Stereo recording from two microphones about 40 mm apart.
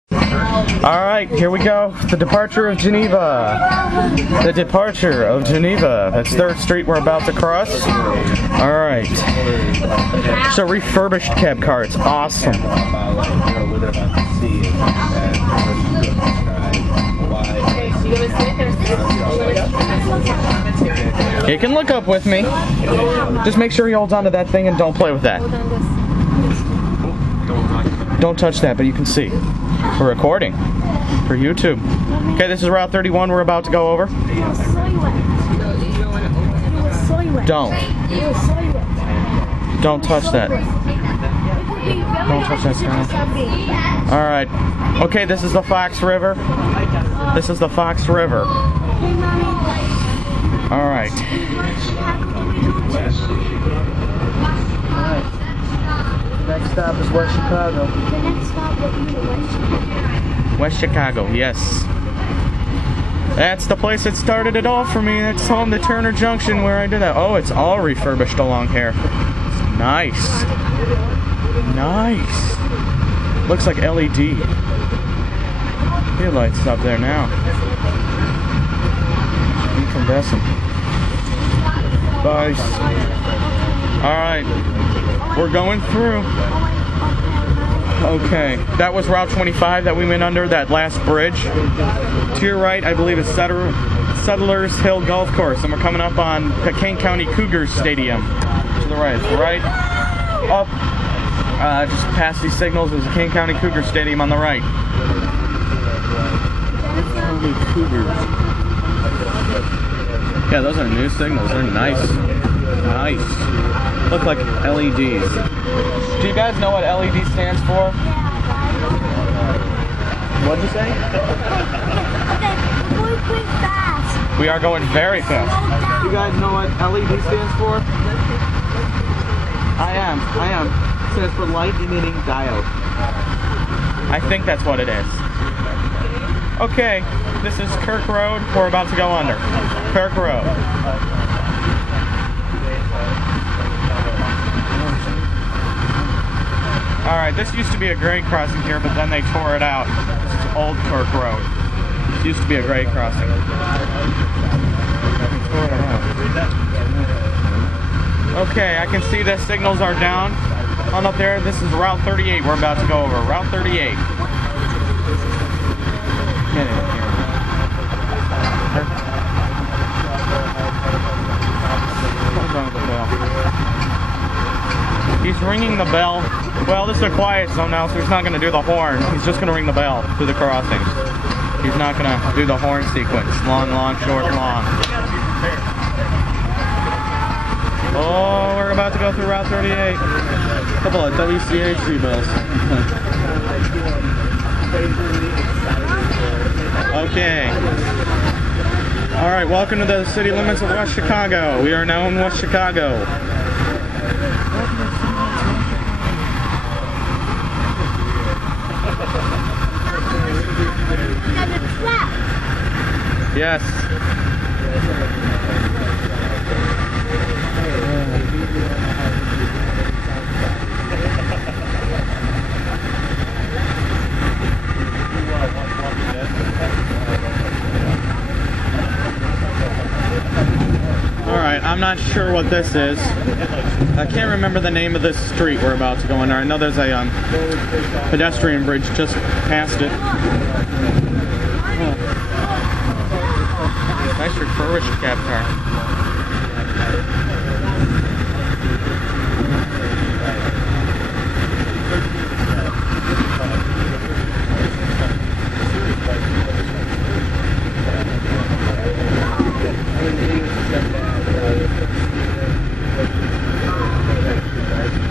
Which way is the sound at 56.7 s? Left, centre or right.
Left.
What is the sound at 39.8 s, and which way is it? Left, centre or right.
Speech, left.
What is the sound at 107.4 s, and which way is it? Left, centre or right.
Speech, left.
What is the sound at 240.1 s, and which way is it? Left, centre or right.
Speech, left.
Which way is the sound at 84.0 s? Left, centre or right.
Left.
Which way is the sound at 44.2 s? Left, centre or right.
Left.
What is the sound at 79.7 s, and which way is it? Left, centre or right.
Vehicle, left.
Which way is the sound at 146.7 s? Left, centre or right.
Left.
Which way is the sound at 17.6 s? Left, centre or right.
Centre.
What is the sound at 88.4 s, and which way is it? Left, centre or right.
Speech, left.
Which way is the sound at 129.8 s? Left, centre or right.
Left.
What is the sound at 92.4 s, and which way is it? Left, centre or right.
Speech, left.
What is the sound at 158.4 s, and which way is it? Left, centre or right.
Speech, left.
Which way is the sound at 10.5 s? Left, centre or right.
Left.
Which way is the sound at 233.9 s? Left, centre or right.
Left.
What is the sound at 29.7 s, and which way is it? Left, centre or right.
Speech, left.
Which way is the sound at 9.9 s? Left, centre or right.
Left.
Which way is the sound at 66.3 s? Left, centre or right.
Left.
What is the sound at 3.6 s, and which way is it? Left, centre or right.
Speech, centre.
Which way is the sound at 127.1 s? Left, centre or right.
Left.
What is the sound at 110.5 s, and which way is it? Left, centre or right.
Speech, left.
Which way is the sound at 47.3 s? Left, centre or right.
Left.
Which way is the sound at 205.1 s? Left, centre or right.
Left.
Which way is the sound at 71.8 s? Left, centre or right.
Left.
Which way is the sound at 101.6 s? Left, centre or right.
Left.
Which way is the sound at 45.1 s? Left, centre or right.
Left.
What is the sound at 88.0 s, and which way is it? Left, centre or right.
Speech, left.